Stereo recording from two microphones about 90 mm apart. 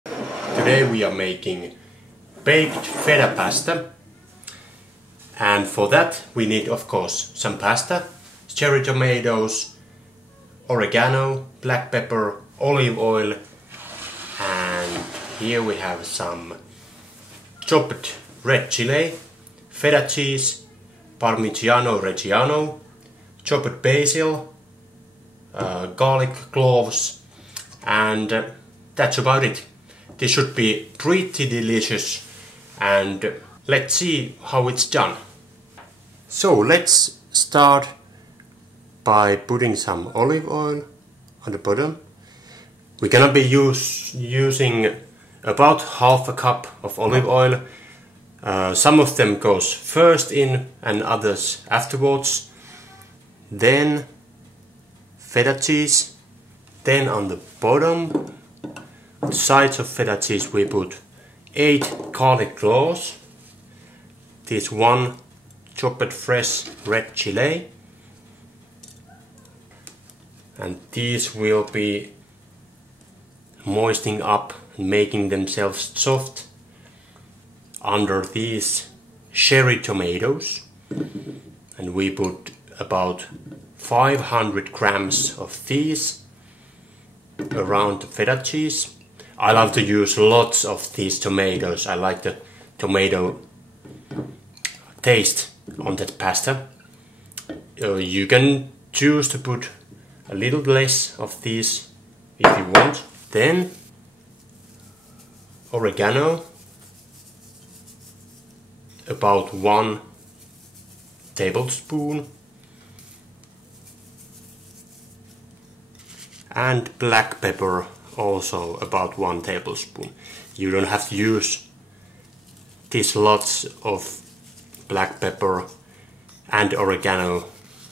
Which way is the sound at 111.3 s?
10° right (ahead or behind).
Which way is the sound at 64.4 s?
25° right (ahead or behind).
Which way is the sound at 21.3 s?
10° right (ahead or behind).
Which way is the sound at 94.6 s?
20° right (ahead or behind).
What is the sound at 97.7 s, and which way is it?
Speech, 15° right (ahead or behind).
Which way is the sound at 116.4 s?
25° right (ahead or behind).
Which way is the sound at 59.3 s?
25° right (ahead or behind).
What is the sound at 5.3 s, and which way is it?
Speech, 20° right (ahead or behind).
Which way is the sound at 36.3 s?
30° right (ahead or behind).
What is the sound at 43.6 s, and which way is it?
Speech, 20° right (ahead or behind).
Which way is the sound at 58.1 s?
5° right (ahead or behind).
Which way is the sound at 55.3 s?
35° right (ahead or behind).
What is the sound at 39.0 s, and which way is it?
Speech, 50° right (ahead or behind).